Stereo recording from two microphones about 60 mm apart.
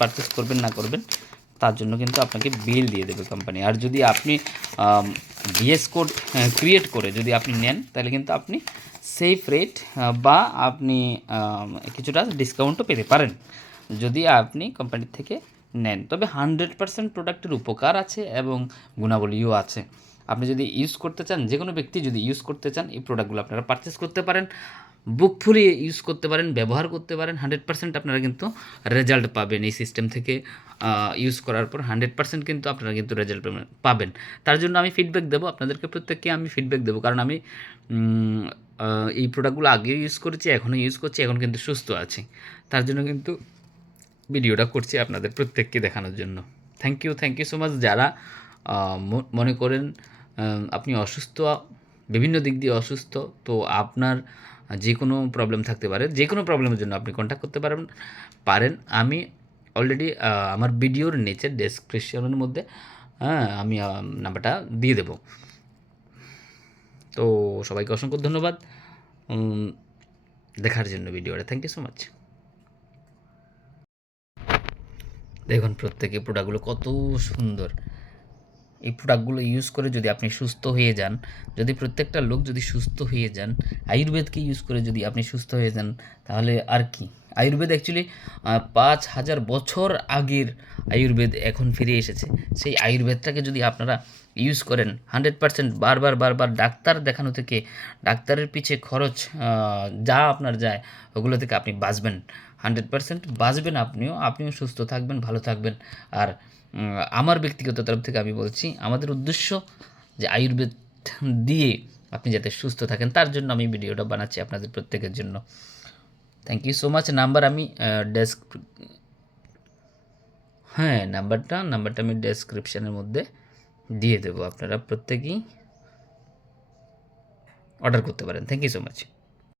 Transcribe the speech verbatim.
Purchase করবেন না করবেন তার জন্য কিন্তু আপনাকে বিল দিয়ে দেবে কোম্পানি। আর যদি আপনি ভিএস কোড ক্রিয়েট করে যদি আপনি নেন তাহলে কিন্তু আপনি সেফ রেট বা আপনি কিছুটা ডিসকাউন্টও পেতে পারেন যদি আপনি কোম্পানির থেকে নেন। তবে হান্ড্রেড পার্সেন্ট প্রোডাক্টের উপকার আছে এবং গুণাবলীও আছে। আপনি যদি ইউজ করতে চান, যে কোনো ব্যক্তি যদি ইউজ করতে চান এই প্রোডাক্টগুলো আপনারা পারচেস করতে পারেন, বুক ফুলি ইউজ করতে পারেন, ব্যবহার করতে পারেন। হান্ড্রেড পার্সেন্ট আপনারা কিন্তু রেজাল্ট পাবেন এই সিস্টেম থেকে ইউজ করার পর হান্ড্রেড পার্সেন্ট কিন্তু আপনারা কিন্তু রেজাল্ট পাবেন। তার জন্য আমি ফিডব্যাক দেবো, আপনাদেরকে প্রত্যেককে আমি ফিডব্যাক দেবো, কারণ আমি এই প্রোডাক্টগুলো আগে ইউজ করেছি, এখনও ইউজ করছি, এখন কিন্তু সুস্থ আছি। তার জন্য কিন্তু ভিডিওটা করছি আপনাদের প্রত্যেককে দেখানোর জন্য। Thank you thank you so much. যারা মনে করেন আপনি অসুস্থ, বিভিন্ন দিক দিয়ে অসুস্থ, তো আপনার যে কোনো প্রবলেম থাকতে পারে, যে কোনো প্রবলেমের জন্য আপনি কন্ট্যাক্ট করতে পারেন পারেন আমি অলরেডি আমার ভিডিওর নিচে ডেসক্রিপশনের মধ্যে হ্যাঁ আমি নাম্বারটা দিয়ে দেব। তো সবাইকে অসংখ্য ধন্যবাদ দেখার জন্য ভিডিওটা। Thank you so much. দেখুন প্রত্যেকে প্রোডাক্টগুলো কত সুন্দর। এই প্রোডাক্টগুলো ইউজ করে যদি আপনি সুস্থ হয়ে যান, যদি প্রত্যেকটা লোক যদি সুস্থ হয়ে যান, আয়ুর্বেদকে ইউজ করে যদি আপনি সুস্থ হয়ে যান, তাহলে আর কি। আয়ুর্বেদ অ্যাকচুয়ালি পাঁচ হাজার বছর আগের আয়ুর্বেদ এখন ফিরে এসেছে। সেই আয়ুর্বেদটাকে যদি আপনারা ইউজ করেন হান্ড্রেড পার্সেন্ট বারবার বারবার ডাক্তার দেখানো থেকে, ডাক্তারের পিছে খরচ যা আপনার যায় ওগুলো থেকে আপনি বাঁচবেন, হান্ড্রেড পার্সেন্ট বাঁচবেন। আপনিও আপনিও সুস্থ থাকবেন, ভালো থাকবেন। আর আমার ব্যক্তিগত তরফ থেকে আমি বলছি, আমাদের উদ্দেশ্য যে আয়ুর্বেদ দিয়ে আপনি যাতে সুস্থ থাকেন, তার জন্য আমি ভিডিওটা বানাচ্ছি আপনাদের প্রত্যেকের জন্য। Thank you so much. Number আমি ডেস্ক হ্যাঁ নাম্বারটা নাম্বারটা আমি ডেসক্রিপশানের মধ্যে দিয়ে দেবো, আপনারা প্রত্যেকেই অর্ডার করতে পারেন। Thank you so much.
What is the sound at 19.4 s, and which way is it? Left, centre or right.
Speech, left.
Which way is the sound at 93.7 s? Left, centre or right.
Centre.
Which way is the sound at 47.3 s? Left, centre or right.
Centre.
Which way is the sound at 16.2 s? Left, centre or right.
Left.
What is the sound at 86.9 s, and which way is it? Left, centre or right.
Speech, left.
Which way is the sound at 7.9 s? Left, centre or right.
Left.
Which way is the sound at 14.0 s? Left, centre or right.
Left.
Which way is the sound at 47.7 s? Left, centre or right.
Left.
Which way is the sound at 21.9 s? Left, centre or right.
Left.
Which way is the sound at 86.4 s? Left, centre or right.
Left.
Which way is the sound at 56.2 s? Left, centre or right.
Left.